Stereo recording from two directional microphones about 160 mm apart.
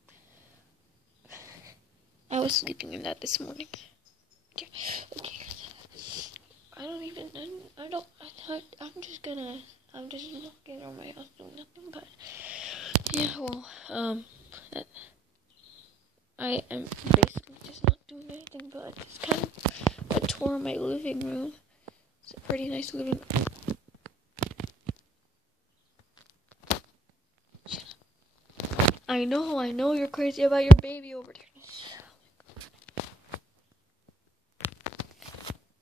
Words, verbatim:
I was sleeping in that this morning. Okay. okay. I don't even, I don't, I, I'm just gonna, I'm just walking around my house doing nothing, but, yeah, well, um, that, I am basically just not doing anything, but it's kind of a tour of my living room. It's a pretty nice living room. Shut up. I know, I know you're crazy about your baby over there.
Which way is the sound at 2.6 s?
5° right (ahead or behind).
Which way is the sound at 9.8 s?
20° right (ahead or behind).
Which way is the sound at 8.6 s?
45° right (ahead or behind).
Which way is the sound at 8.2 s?
40° right (ahead or behind).